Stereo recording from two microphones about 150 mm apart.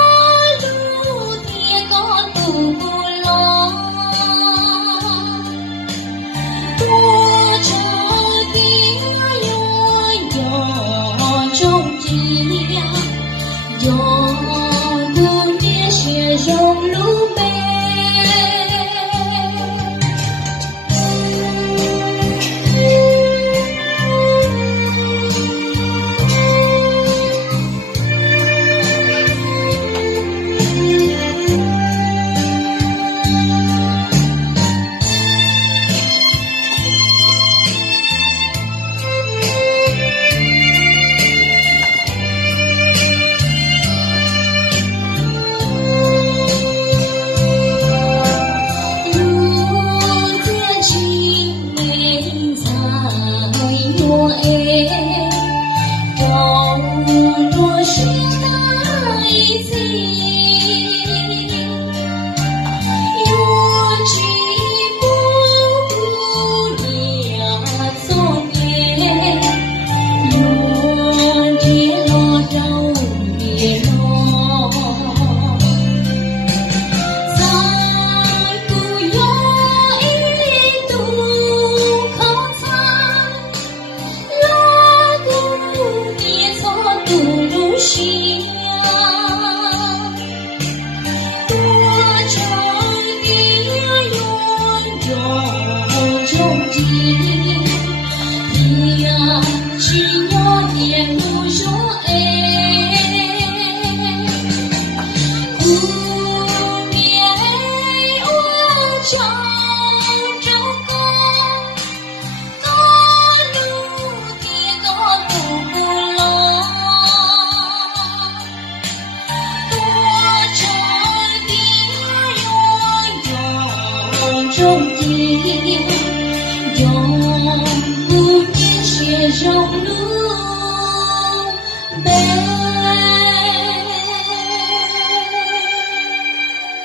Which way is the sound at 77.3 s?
40° left (ahead or behind).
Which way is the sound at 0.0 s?
40° left (ahead or behind).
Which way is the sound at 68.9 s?
35° left (ahead or behind).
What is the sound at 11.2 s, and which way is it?
Music, 45° left (ahead or behind).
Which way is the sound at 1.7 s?
45° left (ahead or behind).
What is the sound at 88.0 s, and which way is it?
Music, 45° left (ahead or behind).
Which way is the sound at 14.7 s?
30° left (ahead or behind).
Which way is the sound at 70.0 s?
45° left (ahead or behind).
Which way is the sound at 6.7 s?
45° left (ahead or behind).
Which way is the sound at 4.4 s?
50° left (ahead or behind).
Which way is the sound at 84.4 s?
30° left (ahead or behind).